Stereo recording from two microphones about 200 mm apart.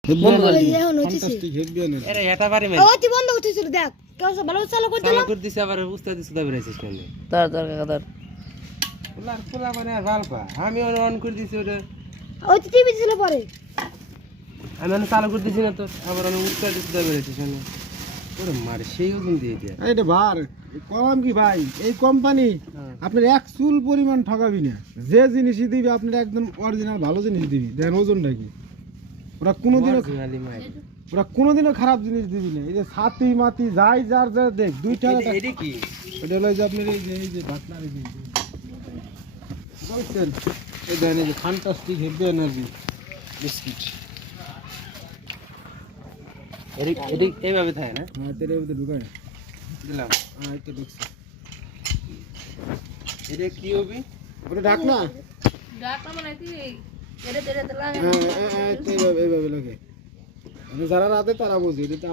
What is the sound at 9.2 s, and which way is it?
Speech, 25° right (ahead or behind).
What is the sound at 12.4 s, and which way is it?
Speech, 30° left (ahead or behind).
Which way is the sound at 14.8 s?
10° right (ahead or behind).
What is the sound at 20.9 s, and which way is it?
Speech, 65° right (ahead or behind).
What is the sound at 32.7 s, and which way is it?
Speech, 60° right (ahead or behind).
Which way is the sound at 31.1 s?
85° right.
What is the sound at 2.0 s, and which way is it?
Speech, 35° right (ahead or behind).